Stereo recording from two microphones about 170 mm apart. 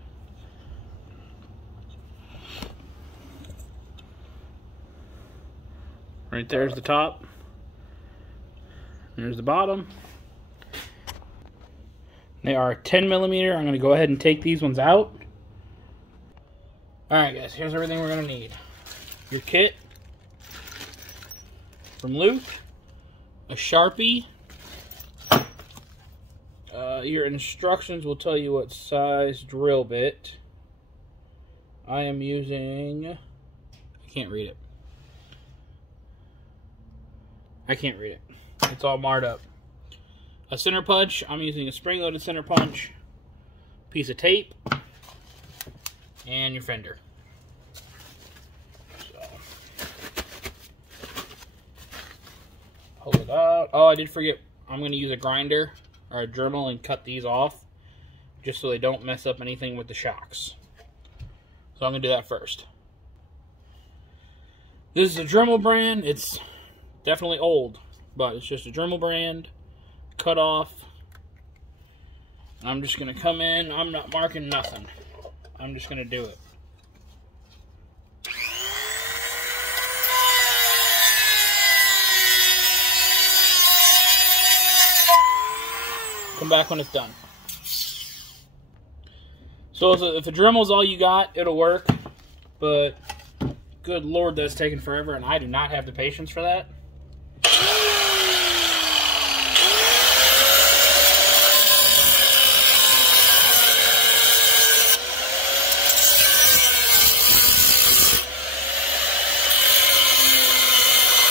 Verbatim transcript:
Right there's the top. There's the bottom. They are ten millimeter. I'm going to go ahead and take these ones out. Alright guys, here's everything we're going to need. Your kit from Luke, a Sharpie. Uh, your instructions will tell you what size drill bit. I am using... I can't read it. I can't read it. It's all marred up. A center punch. I'm using a spring-loaded center punch. Piece of tape. And your fender. So. Pull it out. Oh, I did forget. I'm going to use a grinder or a Dremel and cut these off. Just so they don't mess up anything with the shocks. So I'm going to do that first. This is a Dremel brand. It's definitely old, but it's just a Dremel brand. Cut off. I'm just going to come in. I'm not marking nothing. I'm just going to do it. Come back when it's done. So if a Dremel's all you got, it'll work. But good Lord, that's taking forever, and I do not have the patience for that.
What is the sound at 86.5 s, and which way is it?
Speech, 35° right (ahead or behind).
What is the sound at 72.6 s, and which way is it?
Speech, 30° right (ahead or behind).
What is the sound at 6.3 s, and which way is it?
Speech, 5° right (ahead or behind).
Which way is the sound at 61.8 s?
35° right (ahead or behind).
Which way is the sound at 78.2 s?
15° right (ahead or behind).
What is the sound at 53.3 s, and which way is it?
Speech, 30° right (ahead or behind).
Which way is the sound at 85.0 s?
15° right (ahead or behind).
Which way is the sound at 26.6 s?
35° right (ahead or behind).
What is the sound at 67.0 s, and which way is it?
Speech, 40° right (ahead or behind).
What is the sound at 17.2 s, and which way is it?
Speech, 25° right (ahead or behind).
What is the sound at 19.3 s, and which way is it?
Speech, 40° right (ahead or behind).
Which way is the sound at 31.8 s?
35° right (ahead or behind).